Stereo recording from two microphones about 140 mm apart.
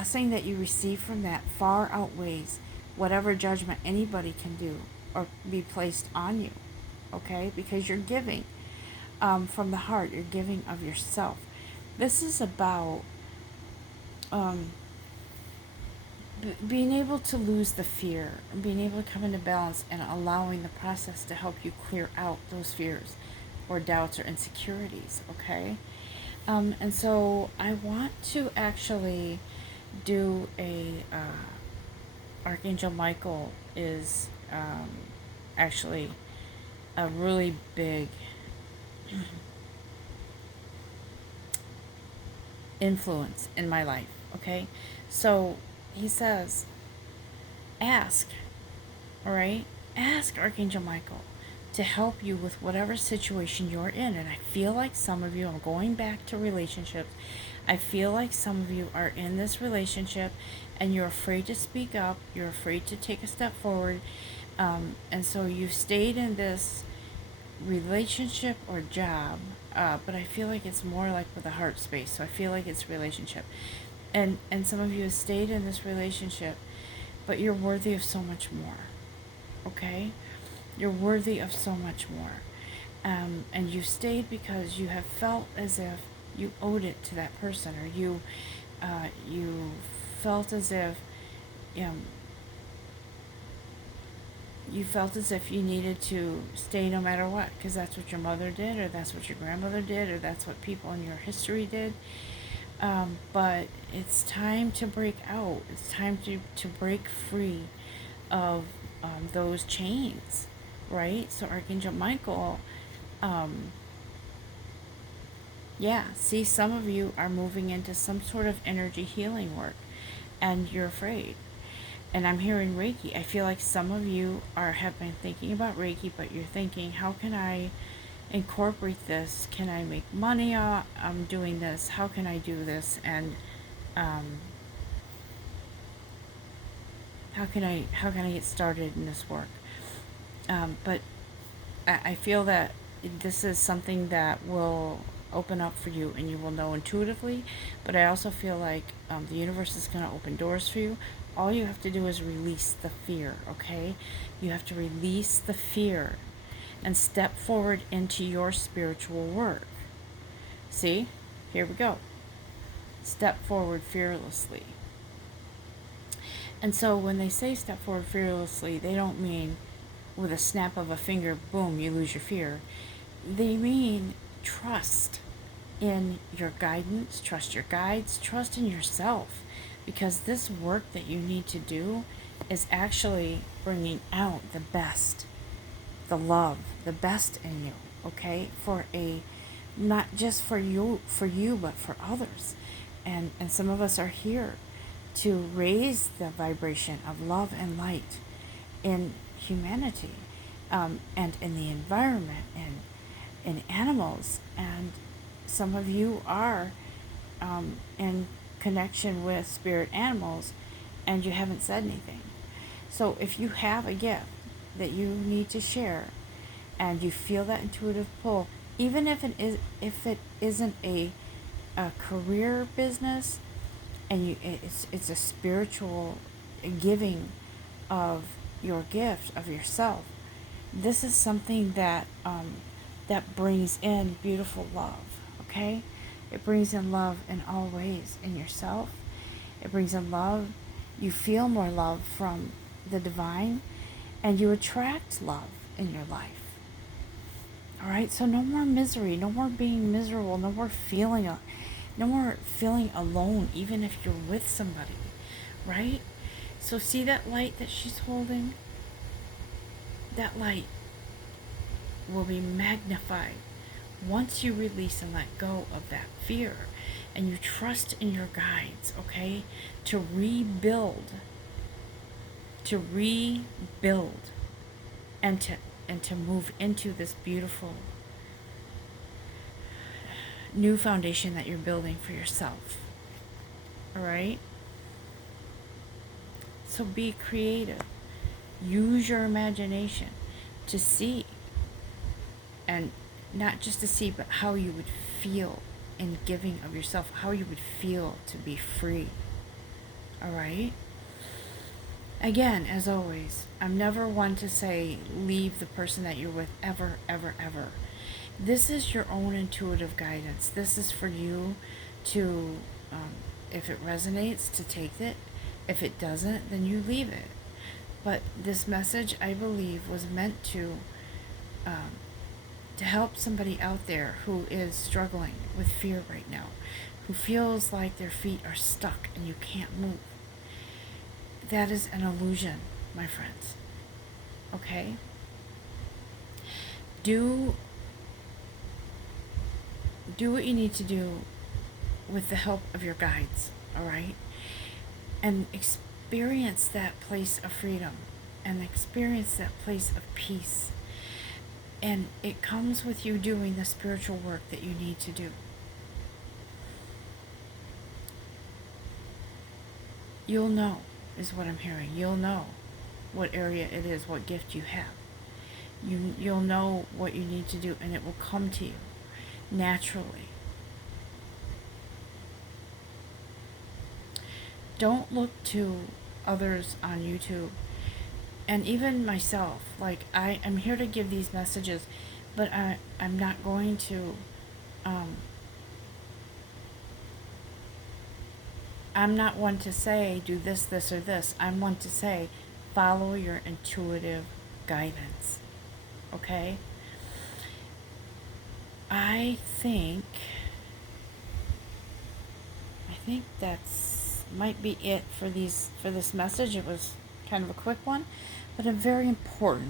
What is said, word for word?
blessing that you receive from that far outweighs whatever judgment anybody can do or be placed on you, okay? Because you're giving um, from the heart. You're giving of yourself. This is about um, b- being able to lose the fear, and being able to come into balance and allowing the process to help you clear out those fears or doubts or insecurities, okay? Um, and so I want to actually do a... Uh, Archangel Michael is um, actually a really big influence in my life, okay? So he says, ask, all right? Ask Archangel Michael to help you with whatever situation you're in. And I feel like some of you, I'm going back to relationships, I feel like some of you are in this relationship and you're afraid to speak up, you're afraid to take a step forward, um, and so you've stayed in this relationship or job, uh, but I feel like it's more like with a heart space, so I feel like it's relationship. And, and some of you have stayed in this relationship, but you're worthy of so much more, okay? You're worthy of so much more. Um, and you stayed because you have felt as if you owed it to that person, or you uh, you felt as if um, you felt as if you needed to stay no matter what, because that's what your mother did, or that's what your grandmother did, or that's what people in your history did. Um, but it's time to break out. It's time to, to break free of um, those chains, right? So Archangel Michael, um, yeah, see, some of you are moving into some sort of energy healing work, and you're afraid. And I'm hearing Reiki. I feel like some of you are have been thinking about Reiki, but you're thinking, how can I incorporate this? Can I make money uh, I'm doing this? How can I do this? And um, how can I how can I get started in this work? Um, but I, I feel that this is something that will open up for you, and you will know intuitively. But I also feel like um, the universe is going to open doors for you. All you have to do is release the fear, okay? You have to release the fear and step forward into your spiritual work. See? Here we go. Step forward fearlessly. And so when they say step forward fearlessly, they don't mean with a snap of a finger, boom, you lose your fear. They mean trust in your guidance, trust your guides, trust in yourself. Because this work that you need to do is actually bringing out the best, the love, the best in you, okay? For a, not just for you, for you, but for others. And, and some of us are here to raise the vibration of love and light in humanity, um, and in the environment, and in animals. And some of you are um, in connection with spirit animals, and you haven't said anything. So if you have a gift that you need to share and you feel that intuitive pull, even if it is if it isn't a a career business, and you it's it's a spiritual giving of your gift of yourself, this is something that um, that brings in beautiful love. Okay, it brings in love in all ways in yourself. It brings in love. You feel more love from the divine, and you attract love in your life. All right, so no more misery, no more being miserable, no more feeling, no more feeling alone, even if you're with somebody, right? So see that light that she's holding? That light will be magnified once you release and let go of that fear, and you trust in your guides, okay, to rebuild, to rebuild, and to and to move into this beautiful new foundation that you're building for yourself. All right? So be creative. Use your imagination to see, and not just to see, but how you would feel in giving of yourself, how you would feel to be free. All right? Again, as always, I'm never one to say leave the person that you're with ever, ever, ever. This is your own intuitive guidance. This is for you to, um, if it resonates, to take it. If it doesn't, then you leave it. But this message, I believe, was meant to um, to help somebody out there who is struggling with fear right now, who feels like their feet are stuck and you can't move. That is an illusion, my friends. Okay? Do, do what you need to do with the help of your guides, all right? And experience that place of freedom and experience that place of peace. And it comes with you doing the spiritual work that you need to do. You'll know, is what I'm hearing. You'll know what area it is, what gift you have. You, you'll know what you need to do, and it will come to you naturally. Don't look to others on YouTube, and even myself. Like, I am here to give these messages, but I, I'm not going to, um, I'm not one to say, do this, this, or this. I'm one to say, follow your intuitive guidance. Okay? I think, I think that's, might be it for these, for this message. It was kind of a quick one, but a very important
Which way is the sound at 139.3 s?
30° right (ahead or behind).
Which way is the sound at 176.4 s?
40° right (ahead or behind).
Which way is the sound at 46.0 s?
40° right (ahead or behind).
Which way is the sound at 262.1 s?
80° right.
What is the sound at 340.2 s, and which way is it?
Speech, 55° right (ahead or behind).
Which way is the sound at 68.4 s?
50° right (ahead or behind).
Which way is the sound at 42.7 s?
45° right (ahead or behind).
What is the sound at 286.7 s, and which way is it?
Speech, 55° right (ahead or behind).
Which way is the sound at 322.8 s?
55° right (ahead or behind).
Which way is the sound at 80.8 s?
45° right (ahead or behind).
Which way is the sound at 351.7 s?
55° right (ahead or behind).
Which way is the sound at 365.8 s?
55° right (ahead or behind).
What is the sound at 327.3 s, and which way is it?
Speech, 55° right (ahead or behind).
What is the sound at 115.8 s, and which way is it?
Speech, 40° right (ahead or behind).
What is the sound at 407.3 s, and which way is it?
A woman's voice, 35° right (ahead or behind).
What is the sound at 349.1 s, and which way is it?
Speech, 55° right (ahead or behind).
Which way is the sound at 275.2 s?
50° right (ahead or behind).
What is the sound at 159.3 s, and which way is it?
Speech, 45° right (ahead or behind).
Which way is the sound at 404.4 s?
55° right (ahead or behind).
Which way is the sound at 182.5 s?
40° right (ahead or behind).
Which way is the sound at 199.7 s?
25° right (ahead or behind).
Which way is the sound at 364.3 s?
55° right (ahead or behind).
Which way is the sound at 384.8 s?
50° right (ahead or behind).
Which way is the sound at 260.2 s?
60° right (ahead or behind).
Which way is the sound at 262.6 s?
60° right (ahead or behind).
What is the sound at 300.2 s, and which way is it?
Speech, 60° right (ahead or behind).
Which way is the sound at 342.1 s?
55° right (ahead or behind).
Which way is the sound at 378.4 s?
50° right (ahead or behind).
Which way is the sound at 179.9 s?
40° right (ahead or behind).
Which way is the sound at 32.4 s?
40° right (ahead or behind).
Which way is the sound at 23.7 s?
40° right (ahead or behind).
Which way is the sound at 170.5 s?
40° right (ahead or behind).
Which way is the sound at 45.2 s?
40° right (ahead or behind).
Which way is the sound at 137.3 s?
45° right (ahead or behind).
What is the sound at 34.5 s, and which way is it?
A woman's voice, 40° right (ahead or behind).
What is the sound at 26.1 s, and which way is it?
A woman's voice, 40° right (ahead or behind).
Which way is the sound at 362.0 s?
55° right (ahead or behind).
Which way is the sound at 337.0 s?
55° right (ahead or behind).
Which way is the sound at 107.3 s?
60° right (ahead or behind).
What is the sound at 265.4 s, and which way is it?
Speech, 65° right (ahead or behind).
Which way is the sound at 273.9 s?
55° right (ahead or behind).